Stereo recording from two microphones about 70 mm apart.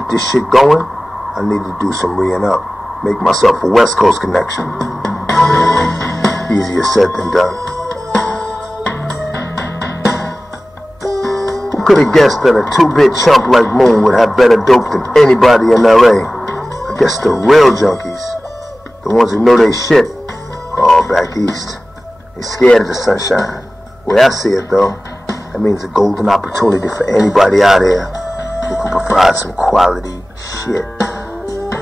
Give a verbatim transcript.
this shit going, I need to do some re-ing up. Make myself a West Coast connection. Easier said than done. Who could have guessed that a two-bit chump like Moon would have better dope than anybody in L A? I guess the real junkies, the ones who know they shit, are all back east. They scared of the sunshine. The way I see it though, that means a golden opportunity for anybody out here who can provide some quality shit.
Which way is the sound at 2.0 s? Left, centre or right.
Centre.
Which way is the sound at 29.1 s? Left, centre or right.
Centre.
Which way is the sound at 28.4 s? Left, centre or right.
Left.